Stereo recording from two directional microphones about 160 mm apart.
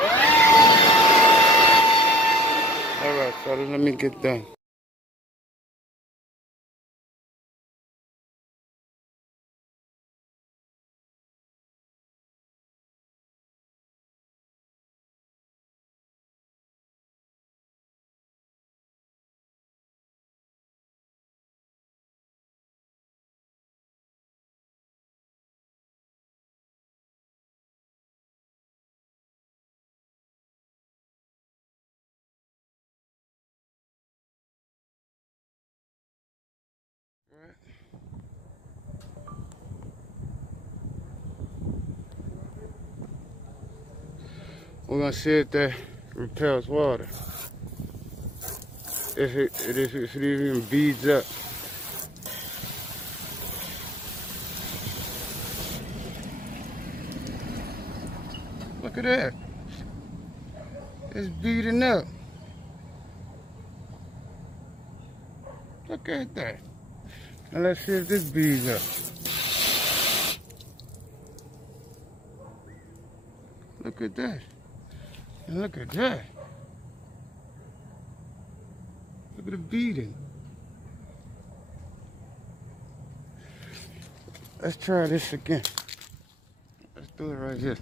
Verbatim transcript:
Evet, sarılamig jiddan. Evet. We're gonna see if that repels water. If it, if it even beads up. Look at that. It's beading up. Look at that. Now let's see if this beads up. Look at that. And look at that. Look at the beading. Let's try this again. Let's do it right here.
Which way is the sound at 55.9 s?
55° right (ahead or behind).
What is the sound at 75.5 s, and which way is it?
Speech, 5° left (ahead or behind).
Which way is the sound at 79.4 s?
Centre (ahead or behind).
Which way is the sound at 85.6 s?
35° right (ahead or behind).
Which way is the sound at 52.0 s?
45° right (ahead or behind).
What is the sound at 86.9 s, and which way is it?
Speech, centre (ahead or behind).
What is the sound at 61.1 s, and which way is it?
Speech, centre (ahead or behind).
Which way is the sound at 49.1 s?
Centre (ahead or behind).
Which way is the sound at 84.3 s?
20° right (ahead or behind).